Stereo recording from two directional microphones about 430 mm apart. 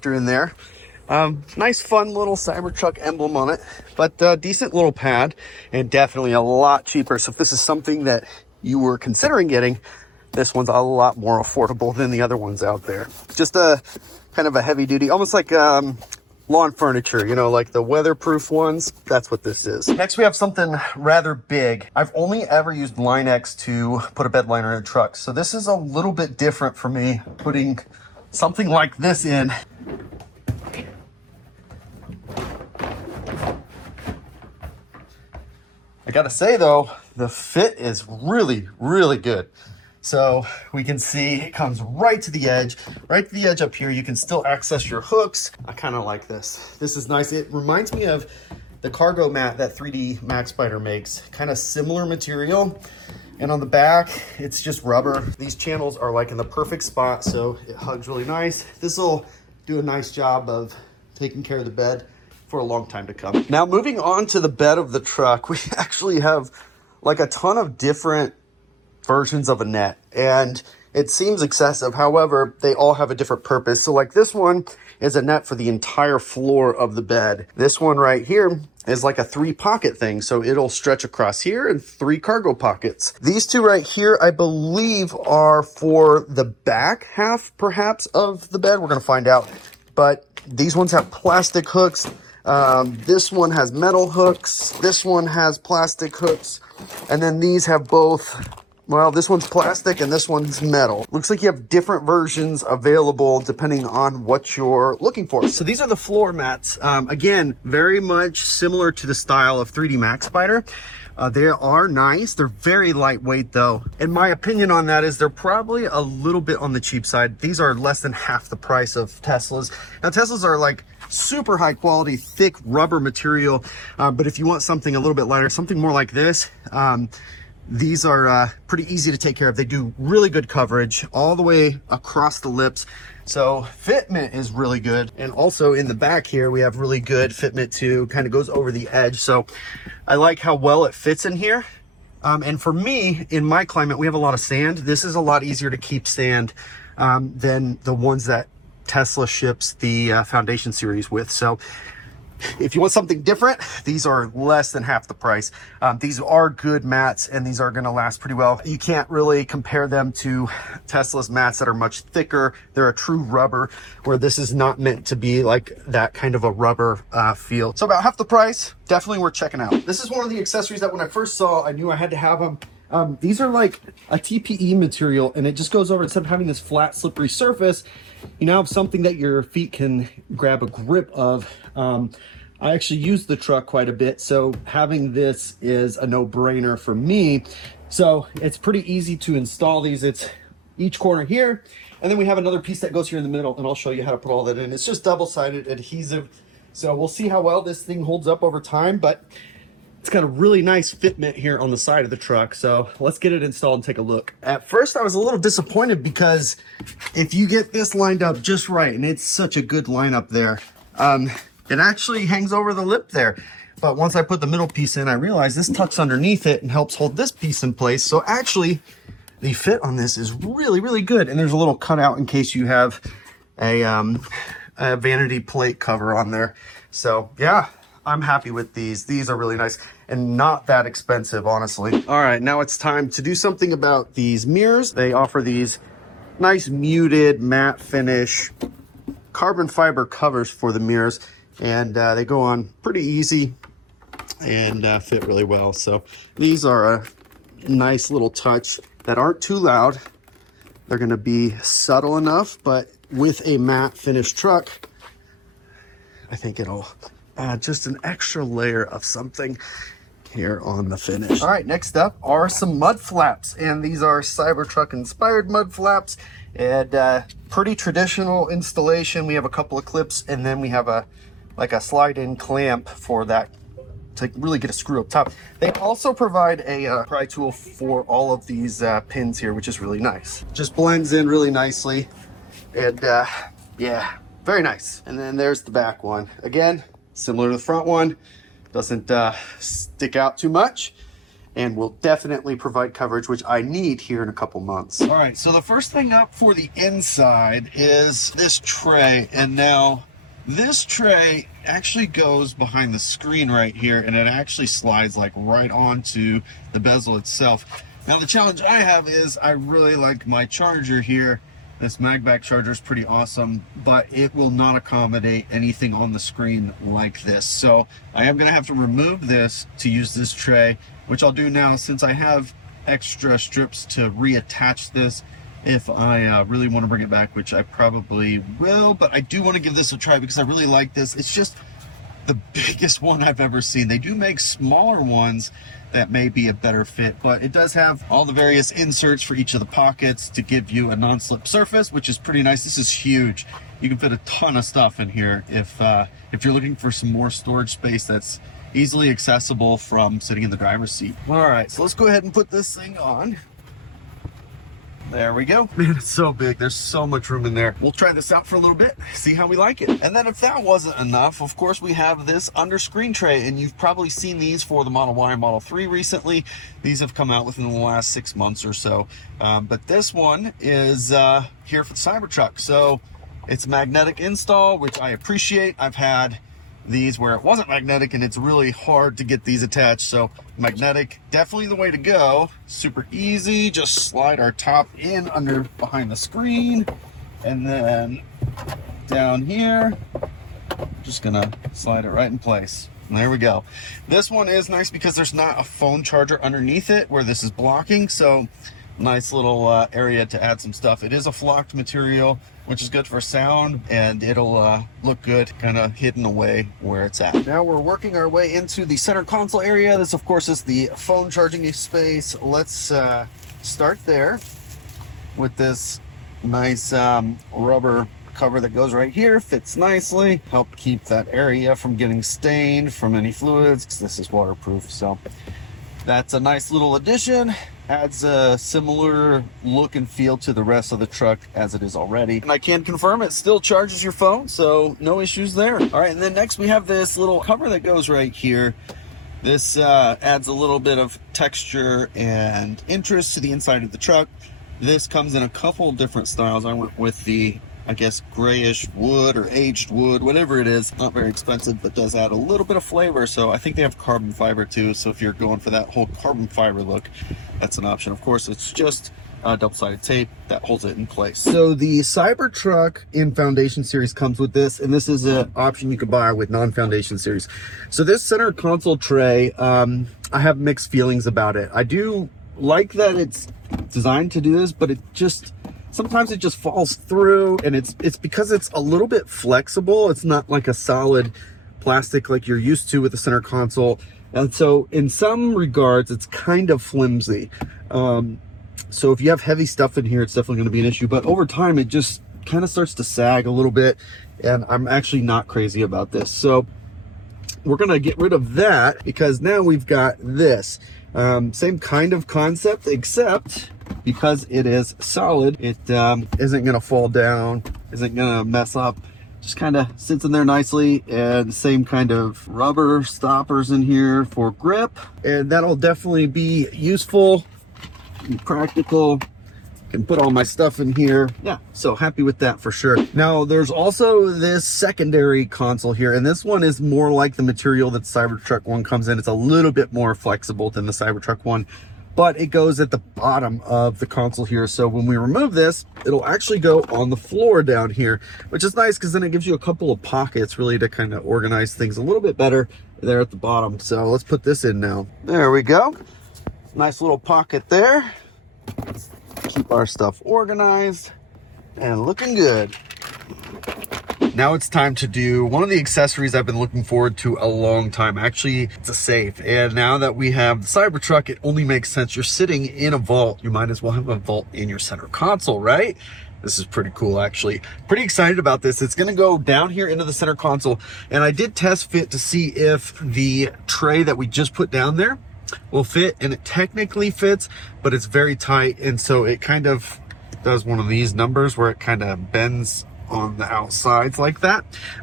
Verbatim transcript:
in there. Um, nice fun little Cybertruck emblem on it, but uh, decent little pad and definitely a lot cheaper. So if this is something that you were considering getting, this one's a lot more affordable than the other ones out there. Just a kind of a heavy duty, almost like um, lawn furniture, you know, like the weatherproof ones. That's what this is. Next, we have something rather big. I've only ever used Line-X to put a bed liner in a truck. So this is a little bit different for me, putting something like this in. I gotta say though, the fit is really, really good. So we can see it comes right to the edge, right to the edge up here. You can still access your hooks. I kind of like this. This is nice. It reminds me of the cargo mat that three D MaxSpider makes, kind of similar material. And on the back, it's just rubber. These channels are like in the perfect spot, so it hugs really nice. This will do a nice job of taking care of the bed for a long time to come. Now moving on to the bed of the truck, we actually have like a ton of different versions of a net, and it seems excessive. However, they all have a different purpose. So like this one is a net for the entire floor of the bed. This one right here is like a three pocket thing. So it'll stretch across here and three cargo pockets. These two right here, I believe are for the back half perhaps of the bed. We're gonna find out. But these ones have plastic hooks. Um, this one has metal hooks. This one has plastic hooks. And then these have both, well, this one's plastic and this one's metal. Looks like you have different versions available depending on what you're looking for. So these are the floor mats. Um, again, very much similar to the style of three D MaxSpider. Uh, they are nice. They're very lightweight though. And my opinion on that is they're probably a little bit on the cheap side. These are less than half the price of Teslas. Now Teslas are like super high quality, thick rubber material. Uh, but if you want something a little bit lighter, something more like this, um, these are uh, pretty easy to take care of. They do really good coverage all the way across the lips. So fitment is really good. And also in the back here, we have really good fitment too, kind of goes over the edge. So I like how well it fits in here. Um, and for me, in my climate, we have a lot of sand. This is a lot easier to keep sand um, than the ones that Tesla ships the uh, Foundation series with. So If you want something different, these are less than half the price. Um, these are good mats, and these are going to last pretty well. You can't really compare them to Tesla's mats that are much thicker. They're a true rubber, where this is not meant to be like that kind of a rubber uh, feel. So about half the price, definitely worth checking out. This is one of the accessories that when I first saw, I knew I had to have them. Um, these are like a T P E material, and it just goes over, instead of having this flat, slippery surface, you now have something that your feet can grab a grip of. Um, I actually use the truck quite a bit, so having this is a no-brainer for me. So it's pretty easy to install these. It's each corner here, and then we have another piece that goes here in the middle, and I'll show you how to put all that in. It's just double-sided adhesive, so we'll see how well this thing holds up over time, but it's got a really nice fitment here on the side of the truck. So let's get it installed and take a look. At first, I was a little disappointed because if you get this lined up just right, and it's such a good lineup there, um, it actually hangs over the lip there. But once I put the middle piece in, I realized this tucks underneath it and helps hold this piece in place. So actually, the fit on this is really, really good. And there's a little cutout in case you have a, um, a vanity plate cover on there. So yeah, I'm happy with these. These are really nice and not that expensive, honestly. All right, now it's time to do something about these mirrors. They offer these nice muted matte finish carbon fiber covers for the mirrors, and uh, they go on pretty easy and uh, fit really well. So these are a nice little touch that aren't too loud. They're gonna be subtle enough, but with a matte finish truck, I think it'll add just an extra layer of something here on the finish. All right, next up are some mud flaps, and these are Cybertruck inspired mud flaps, and uh, pretty traditional installation. We have a couple of clips, and then we have a like a slide-in clamp for that to really get a screw up top. They also provide a uh, pry tool for all of these uh, pins here, which is really nice. Just blends in really nicely, and uh, yeah, very nice. And then there's the back one. Again, similar to the front one, doesn't uh, stick out too much, and will definitely provide coverage, which I need here in a couple months. All right, so the first thing up for the inside is this tray, and now This tray actually goes behind the screen right here, and it actually slides like right onto the bezel itself. Now the challenge I have is I really like my charger here. This MagBack charger is pretty awesome, but it will not accommodate anything on the screen like this. So I am gonna have to remove this to use this tray, which I'll do now since I have extra strips to reattach this if I uh, really want to bring it back, which I probably will. But I do want to give this a try because I really like this. It's just the biggest one I've ever seen. They do make smaller ones that may be a better fit, but it does have all the various inserts for each of the pockets to give you a non-slip surface, which is pretty nice. This is huge. You can fit a ton of stuff in here if uh, if you're looking for some more storage space that's easily accessible from sitting in the driver's seat. All right, so let's go ahead and put this thing on. There we go. Man, it's so big. There's so much room in there. We'll try this out for a little bit, see how we like it. And then if that wasn't enough, of course, we have this under screen tray, and you've probably seen these for the Model Y and Model three recently. These have come out within the last six months or so. Um, but this one is uh, here for the Cybertruck. So it's magnetic install, which I appreciate. I've had these where it wasn't magnetic, and it's really hard to get these attached. So magnetic, definitely the way to go. Super easy. Just slide our top in under behind the screen, and then down here, just gonna slide it right in place. And there we go. This one is nice because there's not a phone charger underneath it where this is blocking. So nice little uh, area to add some stuff. It is a flocked material, which is good for sound, and it'll uh, look good kind of hidden away where it's at. Now we're working our way into the center console area. This, of course, is the phone charging space. Let's uh, start there with this nice um, rubber cover that goes right here. Fits nicely. Help keep that area from getting stained from any fluids, because this is waterproof. So that's a nice little addition. Adds a similar look and feel to the rest of the truck as it is already. And I can confirm it still charges your phone, so no issues there. All right, and then next we have this little cover that goes right here. This uh, adds a little bit of texture and interest to the inside of the truck. This comes in a couple different styles. I went with the, I guess, grayish wood or aged wood, whatever it is. Not very expensive, but does add a little bit of flavor. So I think they have carbon fiber too. So if you're going for that whole carbon fiber look, that's an option. Of course, it's just uh, double-sided tape that holds it in place. So the Cybertruck in Foundation Series comes with this, and this is an option you could buy with non-Foundation Series. So this center console tray, um, I have mixed feelings about it. I do like that it's designed to do this, but it just, sometimes it just falls through, and it's it's because it's a little bit flexible. It's not like a solid plastic like you're used to with the center console. And so in some regards, it's kind of flimsy. Um, so if you have heavy stuff in here, it's definitely going to be an issue. But over time, it just kind of starts to sag a little bit. And I'm actually not crazy about this. So we're going to get rid of that because now we've got this. Um, same kind of concept, except because it is solid, it um, isn't going to fall down, isn't going to mess up. Just kind of sits in there nicely, and same kind of rubber stoppers in here for grip, and that'll definitely be useful and practical. Can put all my stuff in here. Yeah, so happy with that for sure. Now there's also this secondary console here, and this one is more like the material that the Cybertruck one comes in. It's a little bit more flexible than the Cybertruck one, but it goes at the bottom of the console here. So when we remove this, it'll actually go on the floor down here, which is nice because then it gives you a couple of pockets really to kind of organize things a little bit better there at the bottom. So let's put this in now. There we go. Nice little pocket there. Keep our stuff organized and looking good. Now it's time to do one of the accessories I've been looking forward to a long time. Actually, it's a safe. And now that we have the Cybertruck, it only makes sense. You're sitting in a vault. You might as well have a vault in your center console, right? This is pretty cool, actually. Pretty excited about this. It's going to go down here into the center console. And I did test fit to see if the tray that we just put down there will fit. And it technically fits, but it's very tight. And so it kind of does one of these numbers where it kind of bends on the outsides like that.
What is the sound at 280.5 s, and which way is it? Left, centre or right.
Speech, centre.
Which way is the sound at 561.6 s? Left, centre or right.
Centre.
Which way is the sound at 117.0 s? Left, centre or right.
Centre.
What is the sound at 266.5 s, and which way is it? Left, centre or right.
Speech, centre.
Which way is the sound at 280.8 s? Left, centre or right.
Centre.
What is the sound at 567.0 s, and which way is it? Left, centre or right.
Speech, centre.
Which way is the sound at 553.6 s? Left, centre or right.
Centre.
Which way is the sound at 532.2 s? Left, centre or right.
Centre.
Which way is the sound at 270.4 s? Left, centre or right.
Centre.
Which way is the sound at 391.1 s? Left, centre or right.
Centre.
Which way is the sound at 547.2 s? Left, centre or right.
Centre.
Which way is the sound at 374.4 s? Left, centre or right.
Centre.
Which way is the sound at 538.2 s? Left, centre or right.
Centre.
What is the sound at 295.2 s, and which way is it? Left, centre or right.
Speech, centre.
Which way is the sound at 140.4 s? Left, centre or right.
Centre.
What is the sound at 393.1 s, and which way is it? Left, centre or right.
Speech, centre.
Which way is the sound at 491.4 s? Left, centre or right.
Centre.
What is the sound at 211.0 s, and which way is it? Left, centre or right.
Speech, centre.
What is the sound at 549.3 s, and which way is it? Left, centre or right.
Speech, centre.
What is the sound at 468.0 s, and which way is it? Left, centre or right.
Speech, centre.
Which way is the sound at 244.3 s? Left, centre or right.
Centre.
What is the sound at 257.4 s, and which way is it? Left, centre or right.
Speech, centre.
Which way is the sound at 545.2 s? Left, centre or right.
Centre.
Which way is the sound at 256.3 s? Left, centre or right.
Centre.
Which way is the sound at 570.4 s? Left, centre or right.
Centre.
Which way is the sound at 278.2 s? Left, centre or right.
Centre.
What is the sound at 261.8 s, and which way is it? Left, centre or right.
Speech, centre.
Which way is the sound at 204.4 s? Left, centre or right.
Centre.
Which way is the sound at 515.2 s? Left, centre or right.
Centre.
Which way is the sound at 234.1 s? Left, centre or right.
Centre.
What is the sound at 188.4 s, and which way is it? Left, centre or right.
Speech, centre.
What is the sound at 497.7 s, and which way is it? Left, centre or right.
Speech, centre.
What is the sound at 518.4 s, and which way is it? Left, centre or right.
Speech, centre.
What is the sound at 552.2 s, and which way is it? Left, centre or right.
Speech, centre.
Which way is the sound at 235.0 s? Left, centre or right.
Centre.